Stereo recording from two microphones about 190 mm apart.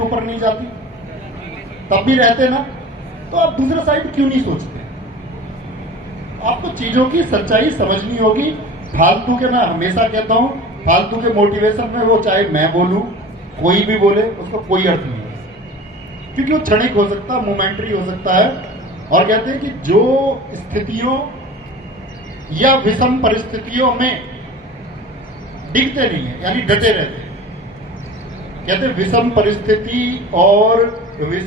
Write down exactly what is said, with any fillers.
ऊपर नहीं जाती, तब भी रहते ना, तो आप दूसरा साइड क्यों नहीं सोचते? आपको चीजों की सच्चाई समझनी होगी। फालतू के, मैं हमेशा कहता हूं, फालतू के मोटिवेशन में वो चाहे मैं बोलूं, कोई भी बोले, उसका कोई अर्थ नहीं है, क्योंकि वो क्षणिक हो सकता है, मोमेंटरी हो सकता है। और कहते हैं कि जो स्थितियों या विषम परिस्थितियों में डिगते नहीं है, यानी डटे रहते हैं। कहते हैं विषम परिस्थिति और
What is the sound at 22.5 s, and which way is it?
Speech, 45° right (ahead or behind).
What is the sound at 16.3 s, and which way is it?
Speech, 45° right (ahead or behind).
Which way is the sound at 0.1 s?
45° right (ahead or behind).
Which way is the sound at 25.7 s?
45° right (ahead or behind).